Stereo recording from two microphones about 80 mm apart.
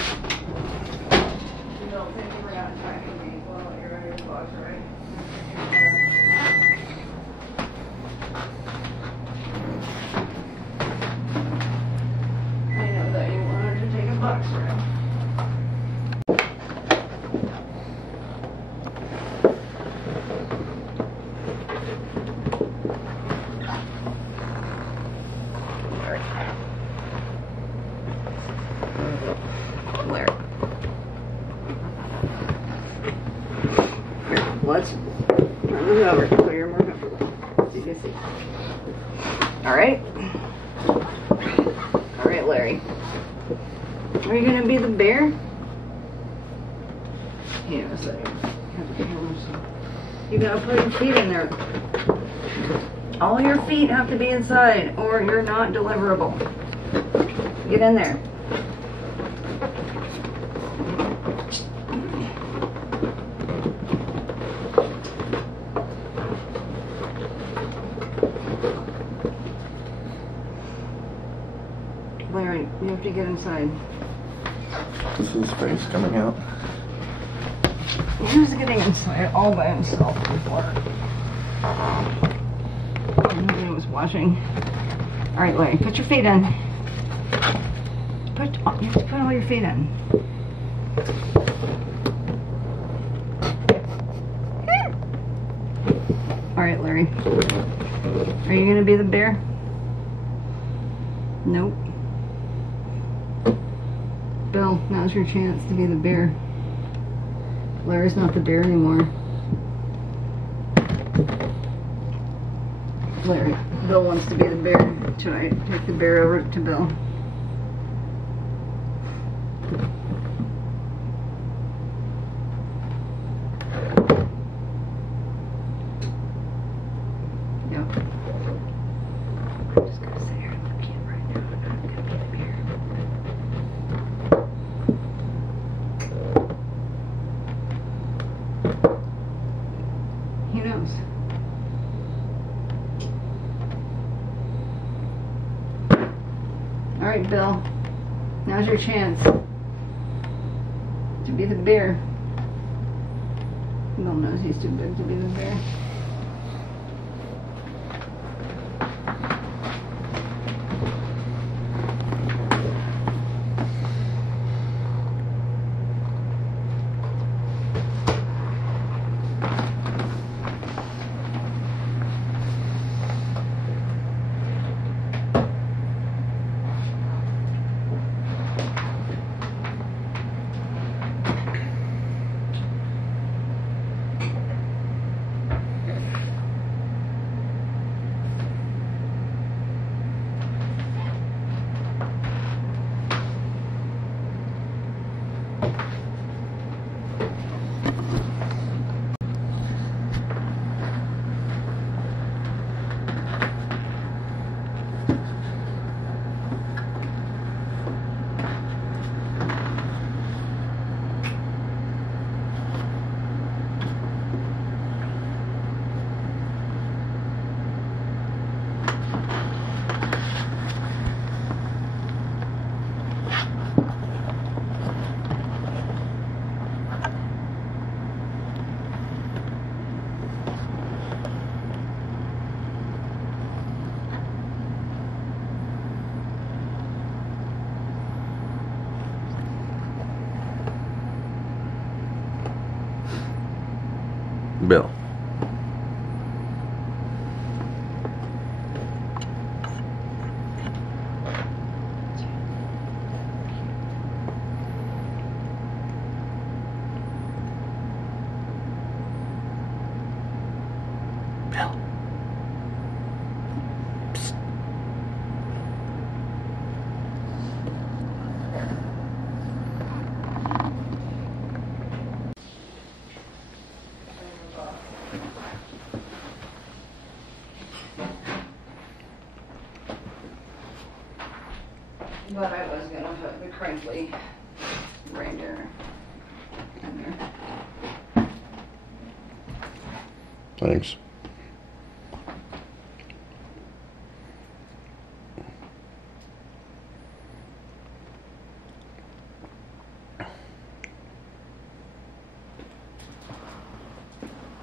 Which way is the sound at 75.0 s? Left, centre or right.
Centre.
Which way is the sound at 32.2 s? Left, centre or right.
Centre.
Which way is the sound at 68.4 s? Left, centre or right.
Centre.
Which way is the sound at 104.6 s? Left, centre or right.
Right.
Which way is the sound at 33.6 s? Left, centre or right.
Centre.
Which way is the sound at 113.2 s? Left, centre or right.
Right.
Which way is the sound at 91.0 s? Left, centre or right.
Centre.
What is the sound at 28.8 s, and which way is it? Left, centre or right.
Vehicle, centre.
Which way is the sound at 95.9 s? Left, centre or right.
Centre.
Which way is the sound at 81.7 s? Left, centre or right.
Centre.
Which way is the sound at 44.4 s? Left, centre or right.
Centre.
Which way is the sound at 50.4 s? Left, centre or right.
Centre.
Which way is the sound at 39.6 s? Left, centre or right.
Centre.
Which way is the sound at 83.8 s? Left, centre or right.
Right.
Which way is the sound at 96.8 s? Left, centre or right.
Right.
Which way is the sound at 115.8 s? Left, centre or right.
Centre.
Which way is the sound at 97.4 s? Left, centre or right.
Centre.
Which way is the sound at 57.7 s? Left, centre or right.
Centre.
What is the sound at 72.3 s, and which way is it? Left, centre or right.
Vehicle, left.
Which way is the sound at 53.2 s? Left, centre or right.
Centre.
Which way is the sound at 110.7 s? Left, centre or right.
Right.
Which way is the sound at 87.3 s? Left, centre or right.
Centre.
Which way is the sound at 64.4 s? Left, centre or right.
Centre.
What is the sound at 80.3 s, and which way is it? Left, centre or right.
Speech, centre.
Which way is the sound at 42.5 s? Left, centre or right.
Centre.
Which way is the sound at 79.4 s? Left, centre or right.
Centre.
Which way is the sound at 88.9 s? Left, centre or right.
Right.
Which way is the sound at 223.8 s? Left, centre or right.
Centre.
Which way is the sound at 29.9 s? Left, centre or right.
Left.